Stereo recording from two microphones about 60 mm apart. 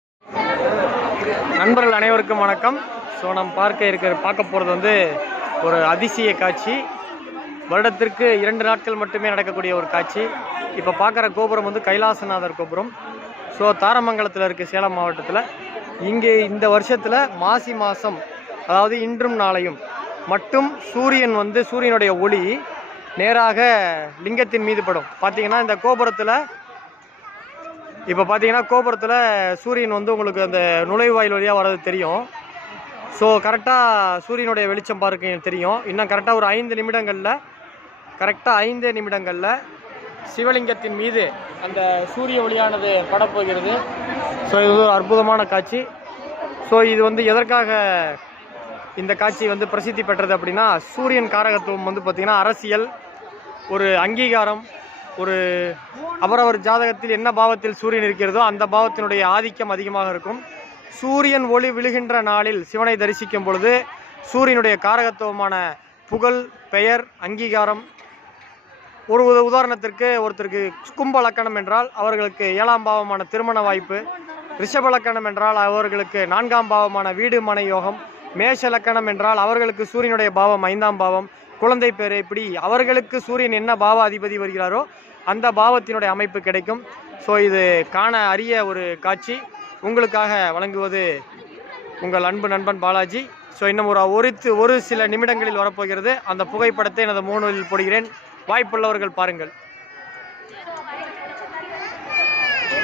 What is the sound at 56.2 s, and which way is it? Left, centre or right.
A man's voice, left.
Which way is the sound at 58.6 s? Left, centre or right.
Left.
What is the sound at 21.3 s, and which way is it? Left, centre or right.
A man's voice, left.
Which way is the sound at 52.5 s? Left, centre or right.
Left.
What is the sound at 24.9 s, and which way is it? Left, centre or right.
A man's voice, left.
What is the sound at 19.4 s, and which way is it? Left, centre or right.
A man's voice, left.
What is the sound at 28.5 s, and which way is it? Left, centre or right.
A man's voice, left.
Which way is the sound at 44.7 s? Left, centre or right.
Left.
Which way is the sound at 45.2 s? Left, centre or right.
Left.